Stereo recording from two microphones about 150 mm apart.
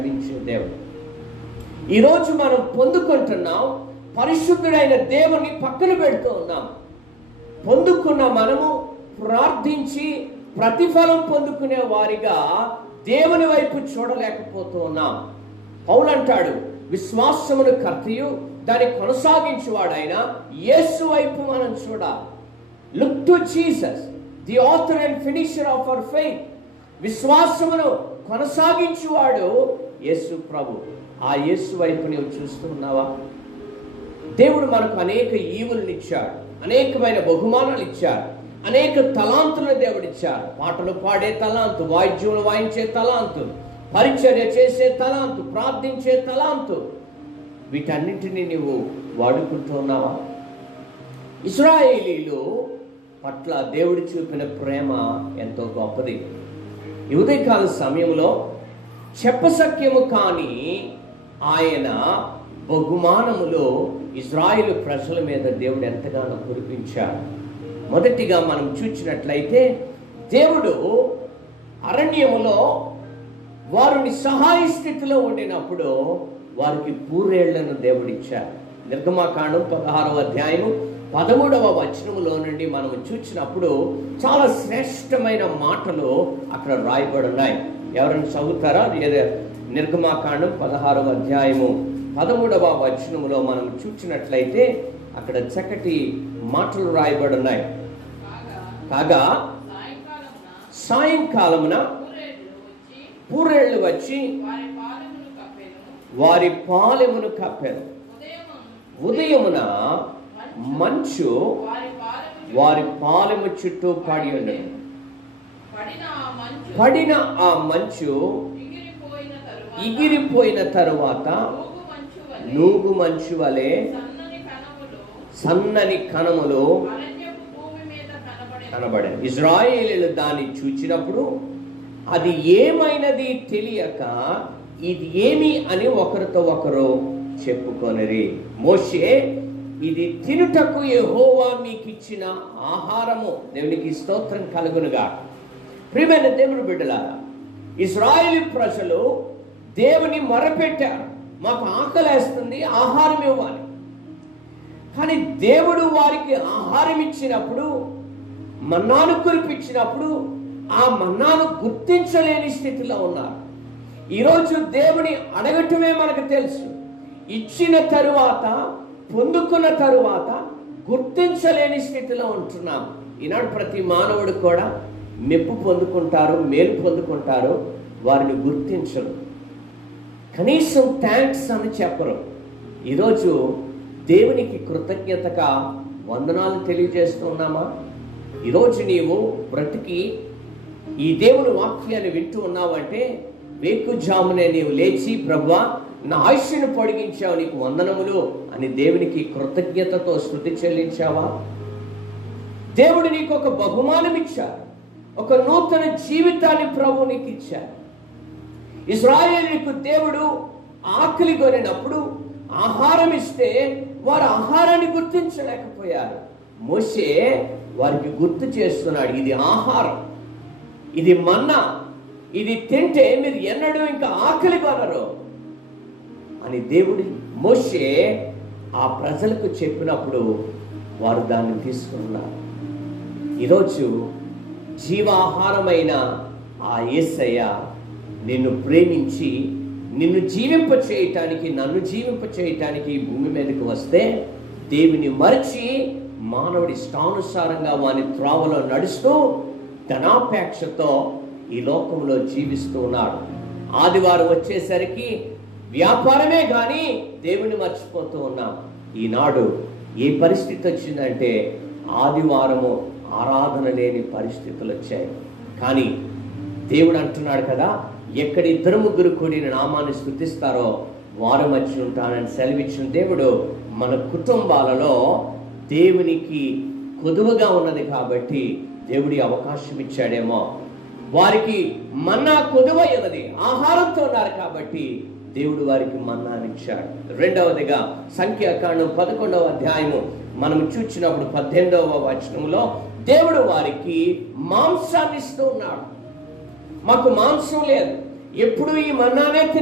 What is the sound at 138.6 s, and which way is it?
A woman's voice, 70° right (ahead or behind).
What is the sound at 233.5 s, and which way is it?
A man's voice, 75° right (ahead or behind).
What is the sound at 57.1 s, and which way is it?
Speech, 75° right (ahead or behind).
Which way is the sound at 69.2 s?
70° right (ahead or behind).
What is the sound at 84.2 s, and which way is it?
Speech, 75° right (ahead or behind).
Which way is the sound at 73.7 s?
70° right (ahead or behind).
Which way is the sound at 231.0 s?
65° right (ahead or behind).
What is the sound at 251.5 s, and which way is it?
A man's voice, 75° right (ahead or behind).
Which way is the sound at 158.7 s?
70° right (ahead or behind).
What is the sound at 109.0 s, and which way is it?
A man's voice, 75° right (ahead or behind).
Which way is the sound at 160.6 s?
70° right (ahead or behind).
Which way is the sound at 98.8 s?
75° right (ahead or behind).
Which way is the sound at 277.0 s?
70° right (ahead or behind).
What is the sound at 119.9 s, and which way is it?
A woman's voice, 70° right (ahead or behind).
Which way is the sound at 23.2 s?
75° right (ahead or behind).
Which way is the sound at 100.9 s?
70° right (ahead or behind).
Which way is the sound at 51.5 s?
70° right (ahead or behind).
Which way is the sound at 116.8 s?
75° right (ahead or behind).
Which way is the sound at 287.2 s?
75° right (ahead or behind).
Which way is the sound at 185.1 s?
75° right (ahead or behind).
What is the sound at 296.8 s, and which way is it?
A man's voice, 70° right (ahead or behind).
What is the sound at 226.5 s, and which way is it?
A woman's voice, 75° right (ahead or behind).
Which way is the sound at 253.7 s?
70° right (ahead or behind).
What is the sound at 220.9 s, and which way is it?
A woman's voice, 70° right (ahead or behind).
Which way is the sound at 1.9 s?
70° right (ahead or behind).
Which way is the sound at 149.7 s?
70° right (ahead or behind).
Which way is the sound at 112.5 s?
75° right (ahead or behind).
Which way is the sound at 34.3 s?
75° right (ahead or behind).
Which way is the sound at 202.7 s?
70° right (ahead or behind).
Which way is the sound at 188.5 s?
75° right (ahead or behind).